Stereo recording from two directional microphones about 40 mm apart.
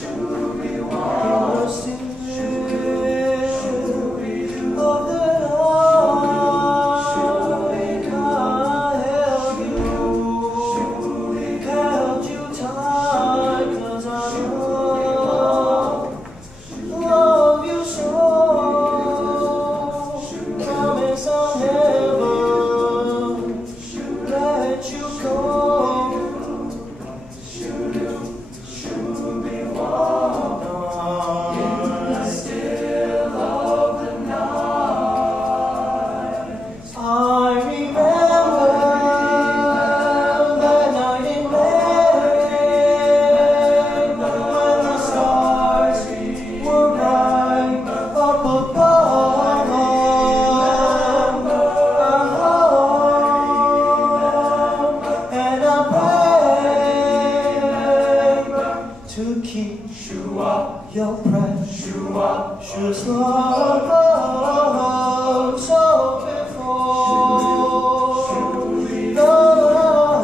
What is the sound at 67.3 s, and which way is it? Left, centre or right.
Music, centre.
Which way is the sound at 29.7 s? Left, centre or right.
Centre.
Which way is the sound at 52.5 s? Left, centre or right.
Centre.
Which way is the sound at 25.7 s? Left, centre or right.
Centre.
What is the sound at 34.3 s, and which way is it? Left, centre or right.
Choir, centre.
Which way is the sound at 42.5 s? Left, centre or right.
Centre.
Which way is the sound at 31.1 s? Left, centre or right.
Centre.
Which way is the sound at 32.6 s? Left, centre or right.
Centre.